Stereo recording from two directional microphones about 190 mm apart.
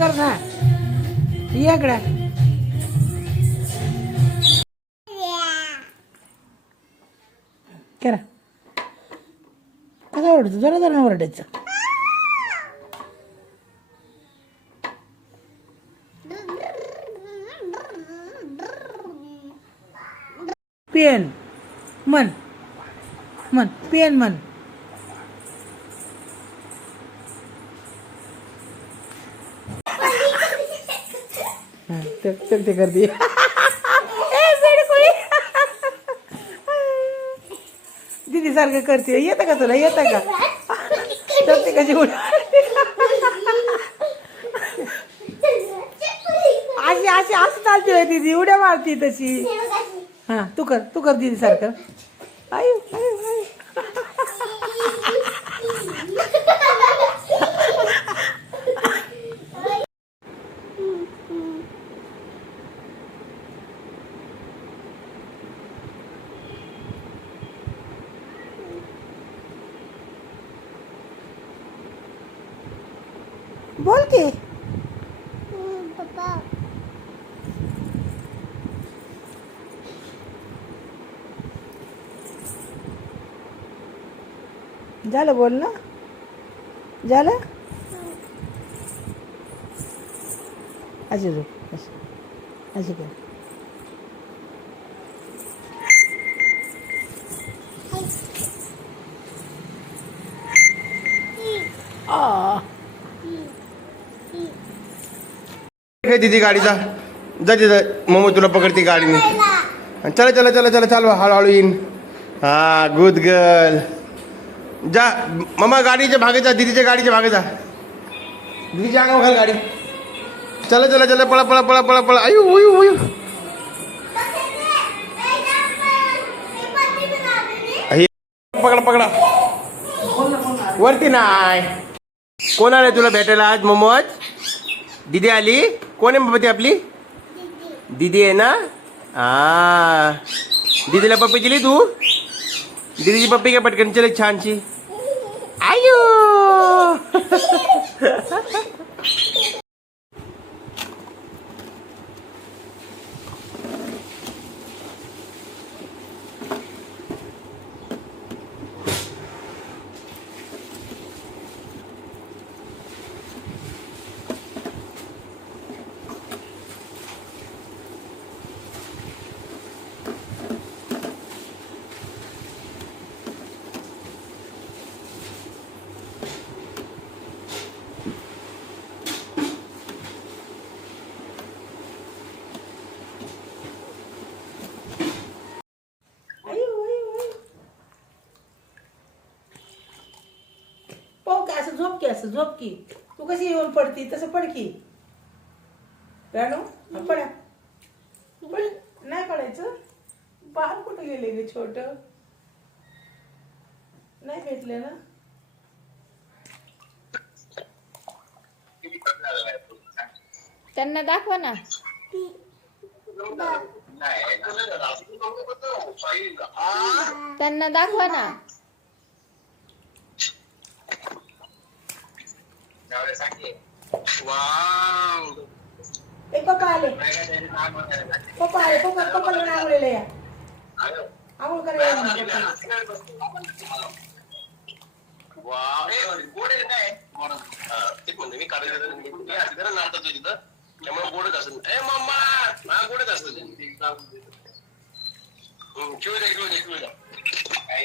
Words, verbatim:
इकडे करा कसं ओरडतो जरा जरा ओरडायचं पेन मन मन पेन मन चल ते कर दिए दीदी सारखं करते येतं का तुला येतं का चलते कशी अशी अशी असं चालते होय दीदी उड्या मारती तशी हा तू कर तू कर दीदी सारखं आयु आयु आयु बोल के पापा झालं बोल ना झालं अशी झोप अशी कर आ दीदी गाडीचा जा तिथं मम्मी तुला पकडते गाडीने चला चला चला चला चालवा हळूहळू येईन हा गुड गर्ल जा मम्मा गाडीच्या भागे जा दीदीच्या गाडीच्या भागे जा दीदीच्या अंगावर घाल गाडी चला चला चला पळा पळा पळा पळा पळा अयो उयू उयू पकडा पकडा वरती नाही कोण आलं तुला भेटायला आज मोमोज दीदी आली कोण आहे पप्पी आपली दीदी आहे ना हा दीदीला पप्पी दिली तू दीदीची पप्पी काय पटकन चल छानशी आयो झोप की असं झोप की तू कशी येऊन पडती तसं पड की राणू पडा पड नाही पडायचं बाळ कुठे गेले गे छोट नाही भेटले ना त्यांना दाखवा ना त्यांना दाखवा ना वाव ए पप्पा आले पप्पा आले पप्पा पप्पाला नांगलेलं या आंघोळ करायला वाव ए गोड आहे काय एक मिनिट मी काढायला मी असं जरा नाचतो तिथं त्यामुळे गोडच असेल ए मम्मा हा गोडच असेल हम्म खेळू दे खेळू दे खेळू दे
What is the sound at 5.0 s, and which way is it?
Babbling, 10° right (ahead or behind).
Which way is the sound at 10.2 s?
35° right (ahead or behind).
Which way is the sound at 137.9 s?
10° right (ahead or behind).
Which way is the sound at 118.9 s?
20° left (ahead or behind).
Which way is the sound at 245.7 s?
35° left (ahead or behind).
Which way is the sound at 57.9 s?
Centre (ahead or behind).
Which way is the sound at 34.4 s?
5° right (ahead or behind).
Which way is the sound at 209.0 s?
30° left (ahead or behind).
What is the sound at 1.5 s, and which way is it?
Speech, 5° right (ahead or behind).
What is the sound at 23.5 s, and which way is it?
A woman's voice, 15° right (ahead or behind).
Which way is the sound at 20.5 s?
10° right (ahead or behind).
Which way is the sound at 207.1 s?
25° left (ahead or behind).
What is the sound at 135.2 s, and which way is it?
A man's voice, 5° right (ahead or behind).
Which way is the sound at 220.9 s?
30° left (ahead or behind).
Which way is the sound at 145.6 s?
Centre (ahead or behind).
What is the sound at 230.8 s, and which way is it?
Speech, 30° left (ahead or behind).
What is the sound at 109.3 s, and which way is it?
Children playing, 20° right (ahead or behind).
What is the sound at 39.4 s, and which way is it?
A woman's voice, centre (ahead or behind).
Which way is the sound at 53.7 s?
Centre (ahead or behind).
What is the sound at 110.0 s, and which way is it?
A man's voice, centre (ahead or behind).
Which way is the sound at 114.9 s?
5° left (ahead or behind).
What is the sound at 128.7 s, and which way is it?
Speech, 15° right (ahead or behind).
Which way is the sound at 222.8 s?
30° left (ahead or behind).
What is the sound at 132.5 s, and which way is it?
Speech, 10° right (ahead or behind).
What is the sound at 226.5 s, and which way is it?
Speech, 25° left (ahead or behind).